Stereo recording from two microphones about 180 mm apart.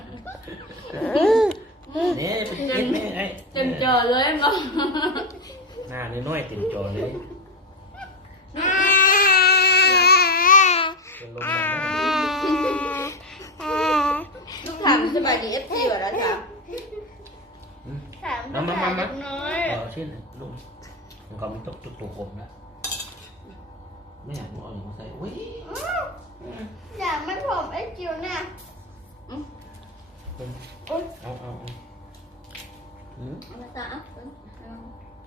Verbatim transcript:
นี่เต็มนี่ไอ้เต็มจอเลยมั้งหน้าน้อยๆเต็มจอเลยลูกถามสบายดีเอฟซีวะแล้วถามถามมามามาน้อยเอาชื่อลุงมันก็มีตกตุกตุกผมนะไม่อยากเอาอย่างมาใส่อุ้ยอยากมันผมไอ้จิ๋วน่ะเอาเอาเอามาตา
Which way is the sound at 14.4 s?
20° left (ahead or behind).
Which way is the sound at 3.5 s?
25° left (ahead or behind).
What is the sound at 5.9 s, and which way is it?
Speech, 15° right (ahead or behind).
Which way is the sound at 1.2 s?
Centre (ahead or behind).